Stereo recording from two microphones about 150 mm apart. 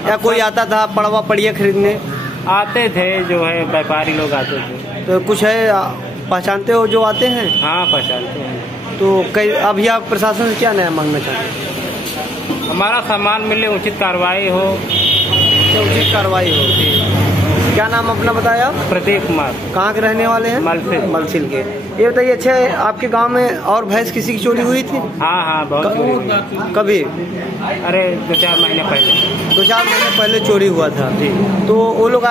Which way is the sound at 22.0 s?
5° right (ahead or behind).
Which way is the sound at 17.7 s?
10° right (ahead or behind).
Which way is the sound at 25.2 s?
20° left (ahead or behind).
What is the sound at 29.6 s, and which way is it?
Speech, centre (ahead or behind).